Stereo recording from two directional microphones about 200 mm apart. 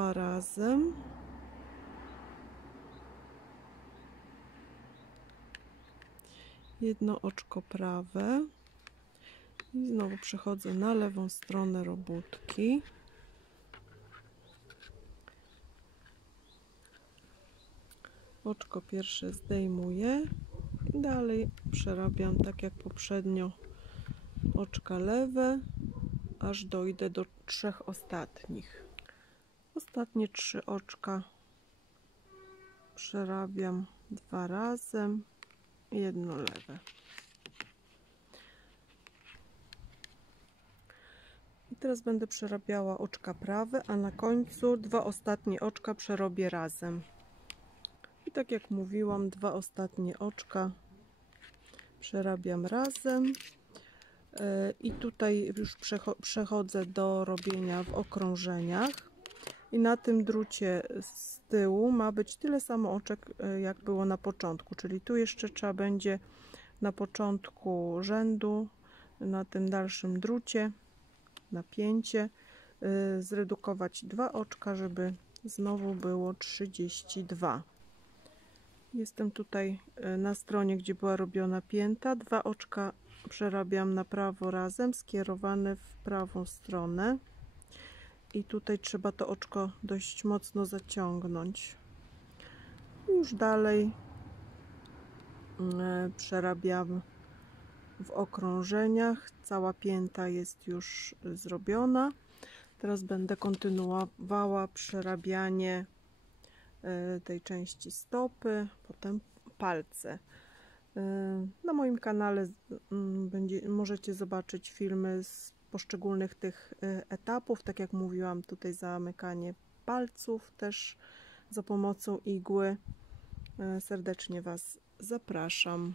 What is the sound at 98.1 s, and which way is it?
Speech, 15° right (ahead or behind).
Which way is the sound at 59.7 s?
15° right (ahead or behind).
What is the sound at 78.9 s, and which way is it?
Speech, 10° right (ahead or behind).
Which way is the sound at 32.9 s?
15° right (ahead or behind).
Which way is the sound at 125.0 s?
40° right (ahead or behind).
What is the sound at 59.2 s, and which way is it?
Scissors, 30° right (ahead or behind).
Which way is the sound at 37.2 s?
10° right (ahead or behind).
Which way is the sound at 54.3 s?
20° right (ahead or behind).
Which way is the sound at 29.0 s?
10° right (ahead or behind).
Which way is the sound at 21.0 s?
30° right (ahead or behind).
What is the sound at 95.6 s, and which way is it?
Speech, 15° right (ahead or behind).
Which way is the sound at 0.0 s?
35° right (ahead or behind).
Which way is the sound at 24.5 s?
35° right (ahead or behind).